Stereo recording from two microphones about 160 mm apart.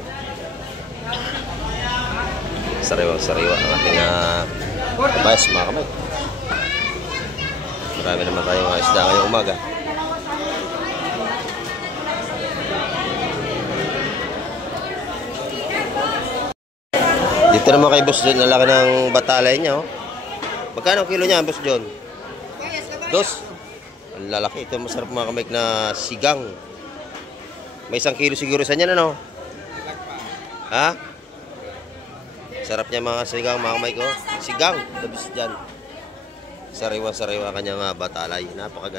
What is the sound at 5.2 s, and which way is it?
Speech, 30° right (ahead or behind).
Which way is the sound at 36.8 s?
5° right (ahead or behind).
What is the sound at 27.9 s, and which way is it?
Speech, 10° right (ahead or behind).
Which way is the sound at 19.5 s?
10° right (ahead or behind).